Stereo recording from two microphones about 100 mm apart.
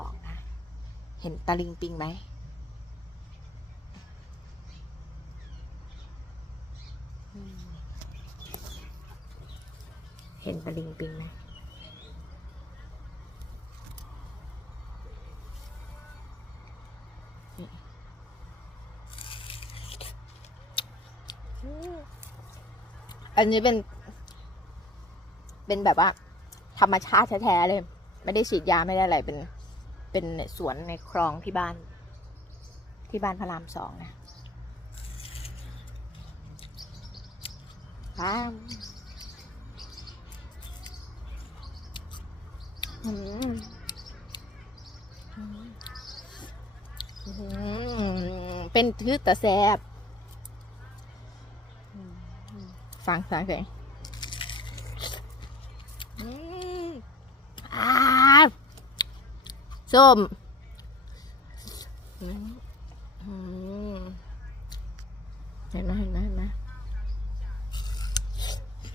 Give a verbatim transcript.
ออกนะเห็นตะลิงปิงไหมเห็นตะลิงปิงไหมอันนี้เป็นเป็นแบบว่าธรรมชาติแท้ๆเลยไม่ได้ฉีดยาไม่ได้อะไรเป็นเป็นสวนในคลองที่บ้านที่บ้านพระรามสองนะอืมเป็นทื่อตะแซบฟังฟังเสียงส้มเห็นไหมเห็นไหมเห็นไหม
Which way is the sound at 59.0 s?
45° left (ahead or behind).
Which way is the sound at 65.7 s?
40° left (ahead or behind).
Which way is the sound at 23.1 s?
50° left (ahead or behind).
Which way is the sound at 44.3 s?
45° left (ahead or behind).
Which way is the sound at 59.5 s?
45° left (ahead or behind).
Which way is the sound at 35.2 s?
80° left.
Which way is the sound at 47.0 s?
50° left (ahead or behind).